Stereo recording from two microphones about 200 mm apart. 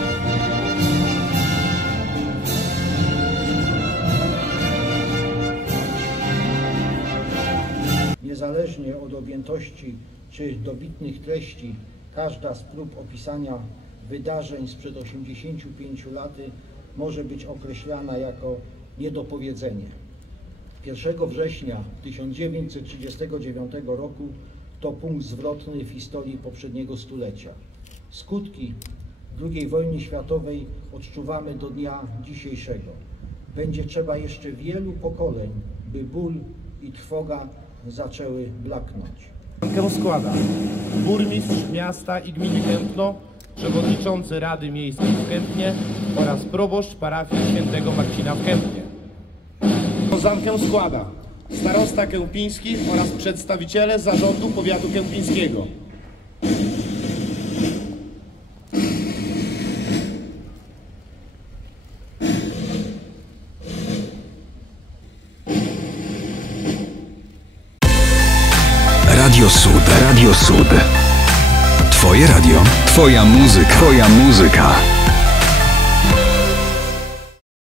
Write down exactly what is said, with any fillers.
Niezależnie od objętości czy dobitnych treści, każda z prób opisania wydarzeń sprzed osiemdziesięciu pięciu lat może być określana jako niedopowiedzenie. pierwszego września tysiąc dziewięćset trzydziestego dziewiątego roku to punkt zwrotny w historii poprzedniego stulecia. Skutki drugiej wojny światowej odczuwamy do dnia dzisiejszego. Będzie trzeba jeszcze wielu pokoleń, by ból i trwoga zaczęły blaknąć. Składa burmistrz miasta i gminy Kępno, przewodniczący Rady Miejskiej w Kępnie oraz proboszcz parafii świętego Marcina w Kępnie. Wiązankę składa starosta kępiński oraz przedstawiciele zarządu powiatu kępińskiego. Radio Sud, Radio Sud. Twoje radio, twoja muzyka, twoja muzyka.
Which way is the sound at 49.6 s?
5° left (ahead or behind).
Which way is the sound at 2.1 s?
55° right (ahead or behind).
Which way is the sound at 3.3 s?
55° right (ahead or behind).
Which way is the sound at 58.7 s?
45° left (ahead or behind).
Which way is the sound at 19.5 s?
35° right (ahead or behind).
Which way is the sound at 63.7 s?
35° left (ahead or behind).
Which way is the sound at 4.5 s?
35° right (ahead or behind).